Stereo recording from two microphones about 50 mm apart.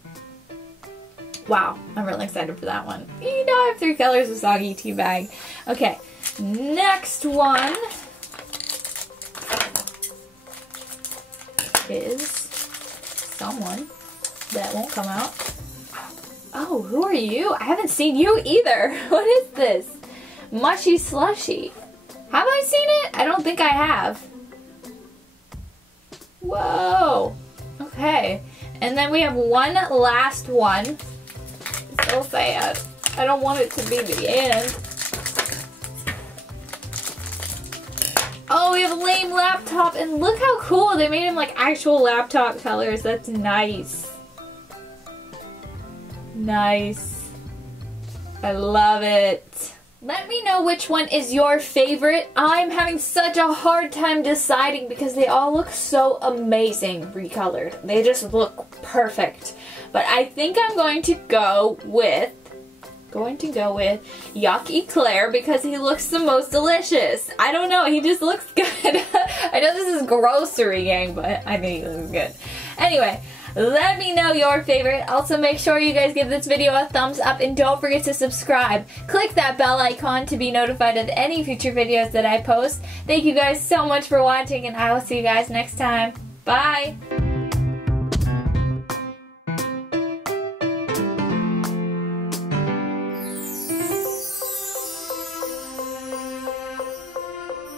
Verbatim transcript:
Wow, I'm really excited for that one. You know I have three colors of Soggy Teabag. Okay, next one is someone that won't come out. Oh, who are you? I haven't seen you either. What is this? Mushy Slushy. Have I seen it? I don't think I have. Whoa. Okay. And then we have one last one. It's so sad. I don't want it to be the end. Oh, we have a lame laptop. And look how cool. They made him like actual laptop colors. That's nice. Nice. I love it. Let me know which one is your favorite. I'm having such a hard time deciding because they all look so amazing recolored. They just look perfect. But I think I'm going to go with, going to go with Yuck Eclair because he looks the most delicious. I don't know, he just looks good. I know this is grocery gang, but I think he looks good. Anyway. Let me know your favorite. Also, make sure you guys give this video a thumbs up and don't forget to subscribe. Click that bell icon to be notified of any future videos that I post. Thank you guys so much for watching, and I will see you guys next time. Bye!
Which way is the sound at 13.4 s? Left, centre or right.
Left.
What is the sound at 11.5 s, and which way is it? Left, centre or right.
Dishes, left.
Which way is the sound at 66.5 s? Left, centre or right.
Centre.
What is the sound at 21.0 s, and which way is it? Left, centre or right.
A woman's voice, centre.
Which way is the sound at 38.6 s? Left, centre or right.
Centre.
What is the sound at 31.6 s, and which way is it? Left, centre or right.
Music, left.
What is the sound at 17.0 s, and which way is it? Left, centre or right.
A woman's voice, centre.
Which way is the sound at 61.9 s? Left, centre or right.
Centre.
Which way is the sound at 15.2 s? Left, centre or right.
Left.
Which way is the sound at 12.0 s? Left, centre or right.
Left.